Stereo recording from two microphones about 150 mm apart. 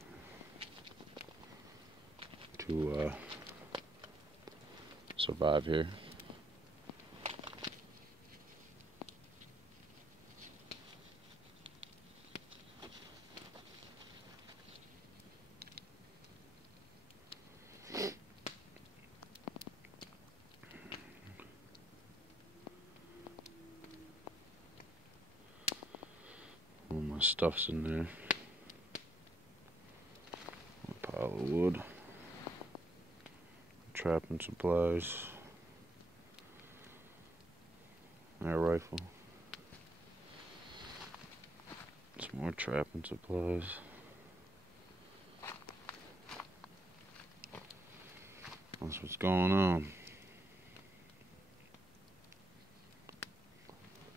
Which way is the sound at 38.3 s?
10° right (ahead or behind).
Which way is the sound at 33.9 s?
10° right (ahead or behind).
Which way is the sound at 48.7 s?
20° right (ahead or behind).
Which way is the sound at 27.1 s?
10° right (ahead or behind).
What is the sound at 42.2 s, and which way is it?
Speech, 10° right (ahead or behind).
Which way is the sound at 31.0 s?
15° right (ahead or behind).